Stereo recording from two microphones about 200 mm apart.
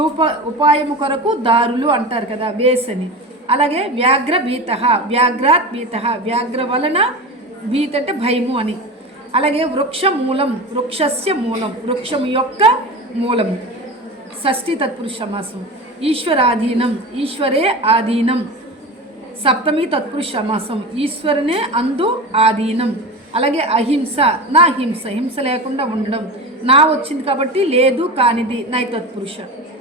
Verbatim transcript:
ఉప ఉపాయము కొరకు దారులు అంటారు కదా, బేస్ అని. అలాగే వ్యాఘ్ర భీత, వ్యాఘ్రాత్ భీత, వ్యాఘ్ర వలన, భీత అంటే భయము అని. అలాగే వృక్ష మూలం, వృక్షస్య మూలం, వృక్షము యొక్క మూలము, షష్ఠి తత్పురుష సమాసం. ఈశ్వరాధీనం, ఈశ్వరే ఆధీనం, సప్తమి తత్పురుష సమాసం, ఈశ్వరునే అందు ఆధీనం. అలాగే అహింస, నా హింస, హింస లేకుండా ఉండడం, నా వచ్చింది కాబట్టి లేదు కానిది, నై తత్పురుష.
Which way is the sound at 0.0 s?
25° right (ahead or behind).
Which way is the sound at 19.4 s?
30° right (ahead or behind).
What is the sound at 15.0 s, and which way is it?
A woman's voice, 25° right (ahead or behind).